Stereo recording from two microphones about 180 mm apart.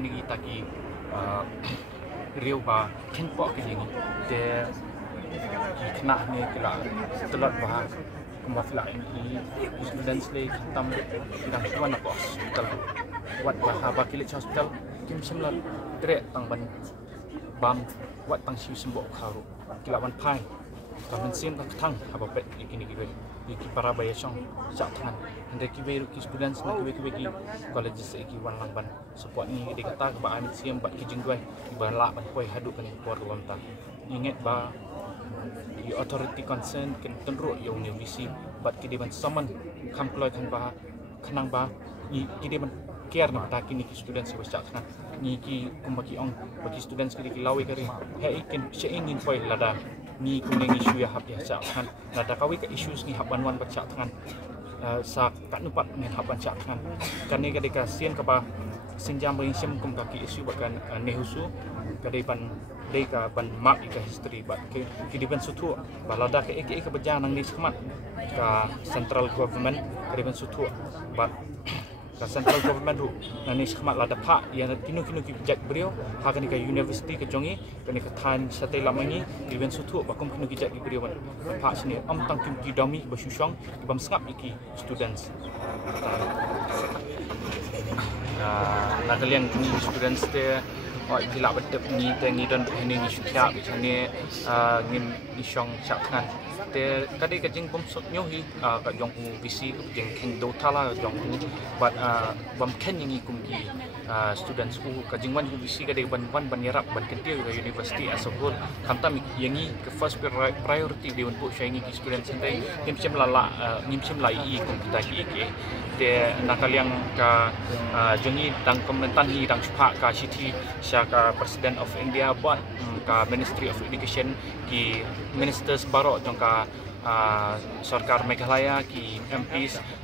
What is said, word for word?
Ini taki riuba kenpok ke ini de kena ni kira telot bah kembali ini dan selai hitam sedang suan apa hospital wat bah bakilit hospital kim semlat trek tang ban bam wat tang siu sembok kharu kilawan pai tamen sin tak thang apa pet ikini kiwe iki para bayasong sak tangan ande kiwe ki students na kiwe kiwe ki colleges iki wan lamban support ni dikata ba amit siam bat ki jingwai ba la ban poi hadu kan por lonta inget ba the authority concern ken tenru yo ni visi bat ki deban saman kham kloi kan ba khanang ba ni ki deban care na ta kini ki students ba sak tangan ni ki kumbaki ong bagi students ki ki lawe kari he ikin se ingin poi lada ni kuning isu ya hab ya sak tangan nada kawi ka issues ni haban wan baca tangan sa kat nupat men haban sak tangan kan ni kadika sien ka ba sinjam bang sim kum kaki isu bakan nehusu kadipan deka ban mak ika history ba ke kidiban sutu balada ke ek ek beja nang ni semat ka central government kadiban sutu ba ka central government ru nang ni semat lada pha yang kinu kinu ki jak brio ha kan ka university ke jongi kan ka than sate lamangi kadiban sutu ba kum kinu ki jak brio ban pha sini am tang kim ki domi ba susong bam sngap iki students na kalian ni students te oi bila betep ni te ni don ini ni syukya ni ngin isong chakhan te kadi ka jing bom sok nyohi ka jong hu visi ka jing kheng do thala jong hu but bam khen ni kum ki students hu ka jing wan hu visi ka de ban ban ban yarap ban ketia ka university as a whole khamtam yangi ka first priority de un pu shaingi ki students te nim chem lala nim chem lai i kum kita ki ke te nakaliang ka jongi dang komentan hi dang supha ka city ka President of India buat ka Ministry of Education ki ministers baru jong ka uh, Sarkar Meghalaya ki M Ps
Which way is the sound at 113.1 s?
25° left (ahead or behind).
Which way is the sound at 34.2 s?
35° left (ahead or behind).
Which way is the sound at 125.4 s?
30° left (ahead or behind).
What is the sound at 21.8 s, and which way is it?
Speech, 35° left (ahead or behind).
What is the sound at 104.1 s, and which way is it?
Speech, 25° left (ahead or behind).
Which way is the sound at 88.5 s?
25° left (ahead or behind).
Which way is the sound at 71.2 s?
35° left (ahead or behind).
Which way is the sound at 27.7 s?
35° left (ahead or behind).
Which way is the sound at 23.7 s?
35° left (ahead or behind).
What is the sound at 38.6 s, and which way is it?
Speech, 35° left (ahead or behind).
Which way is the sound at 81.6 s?
35° left (ahead or behind).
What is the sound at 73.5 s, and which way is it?
Speech, 35° left (ahead or behind).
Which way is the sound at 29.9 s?
35° left (ahead or behind).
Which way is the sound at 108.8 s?
30° left (ahead or behind).